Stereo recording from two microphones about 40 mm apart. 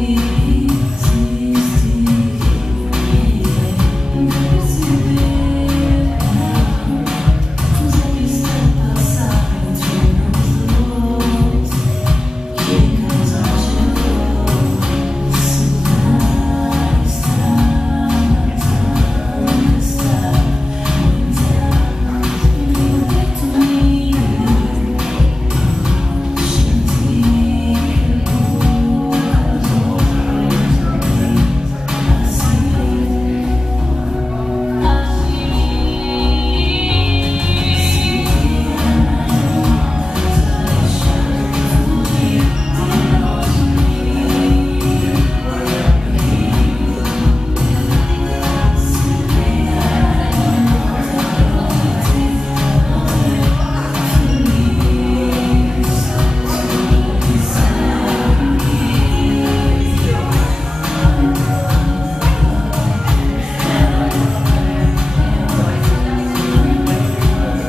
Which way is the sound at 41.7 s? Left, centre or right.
Centre.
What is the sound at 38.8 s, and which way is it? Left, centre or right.
Music, centre.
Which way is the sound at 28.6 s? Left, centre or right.
Centre.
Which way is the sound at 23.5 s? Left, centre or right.
Centre.